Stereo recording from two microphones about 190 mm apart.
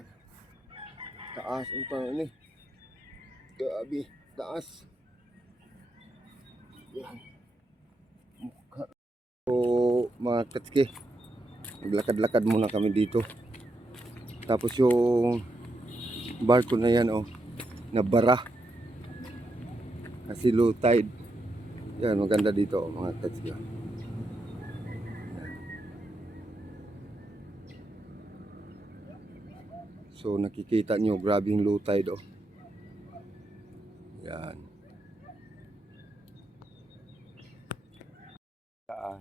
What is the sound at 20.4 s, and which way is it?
Speech, 30° right (ahead or behind).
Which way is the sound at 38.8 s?
Centre (ahead or behind).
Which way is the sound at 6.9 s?
5° right (ahead or behind).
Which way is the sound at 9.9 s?
25° right (ahead or behind).